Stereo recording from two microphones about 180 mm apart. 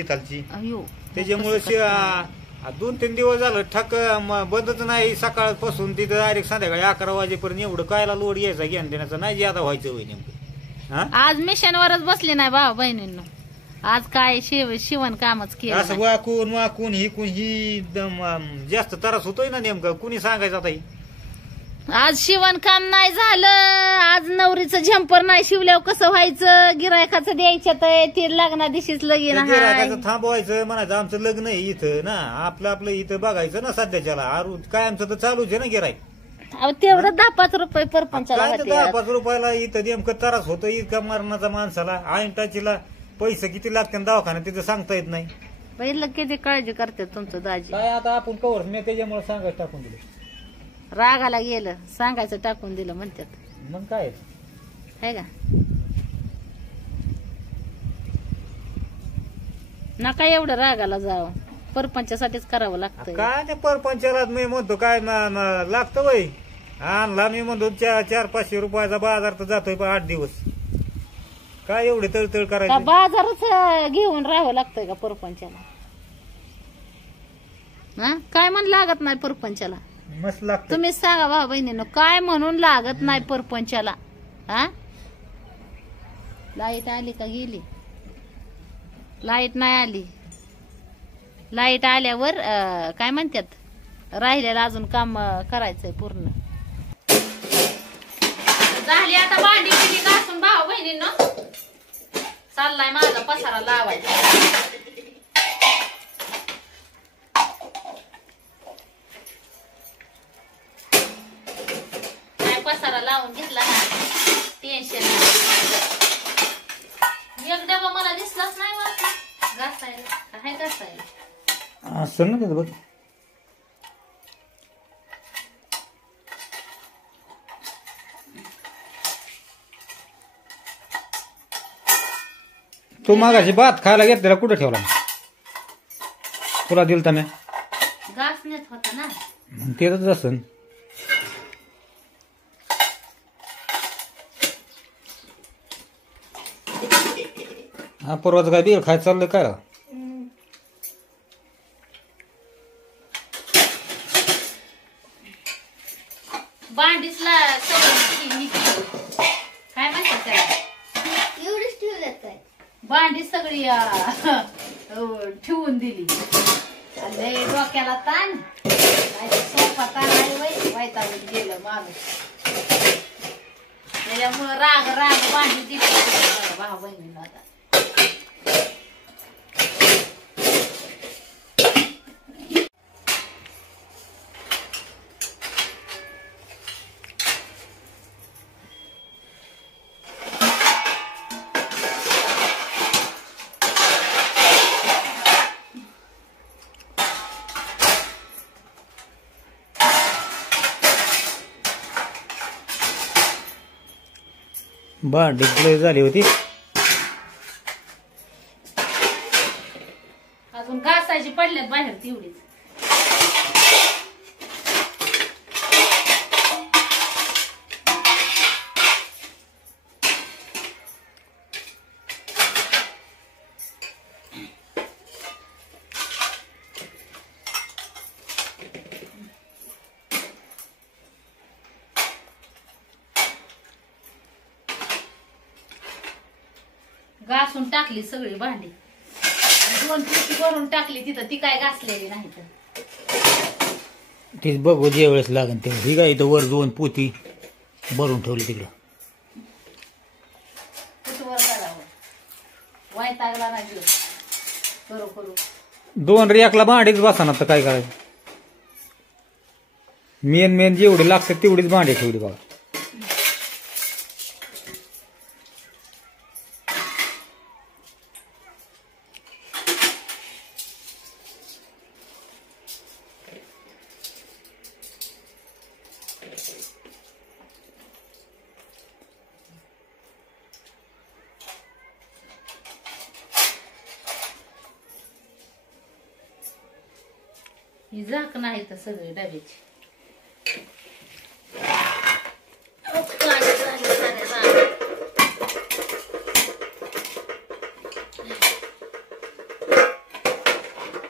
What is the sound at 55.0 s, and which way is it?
Speech, 15° left (ahead or behind).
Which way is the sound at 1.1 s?
25° right (ahead or behind).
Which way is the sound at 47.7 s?
20° right (ahead or behind).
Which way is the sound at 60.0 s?
15° left (ahead or behind).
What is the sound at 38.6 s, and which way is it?
A man's voice, 20° right (ahead or behind).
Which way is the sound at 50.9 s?
15° left (ahead or behind).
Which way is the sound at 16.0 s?
30° right (ahead or behind).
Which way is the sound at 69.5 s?
15° right (ahead or behind).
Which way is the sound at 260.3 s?
10° left (ahead or behind).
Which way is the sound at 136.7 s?
10° left (ahead or behind).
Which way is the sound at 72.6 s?
10° left (ahead or behind).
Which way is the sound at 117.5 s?
20° left (ahead or behind).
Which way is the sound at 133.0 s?
5° left (ahead or behind).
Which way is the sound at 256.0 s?
5° left (ahead or behind).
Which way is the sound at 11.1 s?
10° left (ahead or behind).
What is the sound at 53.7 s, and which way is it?
A man's voice, 20° right (ahead or behind).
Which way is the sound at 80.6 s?
15° left (ahead or behind).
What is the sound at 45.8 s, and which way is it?
A woman's voice, 10° left (ahead or behind).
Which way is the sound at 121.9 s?
15° left (ahead or behind).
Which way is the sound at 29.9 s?
20° right (ahead or behind).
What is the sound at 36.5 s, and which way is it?
A woman's voice, 5° left (ahead or behind).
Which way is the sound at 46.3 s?
10° left (ahead or behind).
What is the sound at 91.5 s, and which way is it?
A woman's voice, 5° left (ahead or behind).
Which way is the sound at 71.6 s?
15° right (ahead or behind).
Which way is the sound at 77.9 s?
20° left (ahead or behind).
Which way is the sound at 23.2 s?
5° left (ahead or behind).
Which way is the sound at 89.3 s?
20° left (ahead or behind).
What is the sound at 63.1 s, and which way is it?
A man's voice, 20° right (ahead or behind).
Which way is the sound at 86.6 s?
20° left (ahead or behind).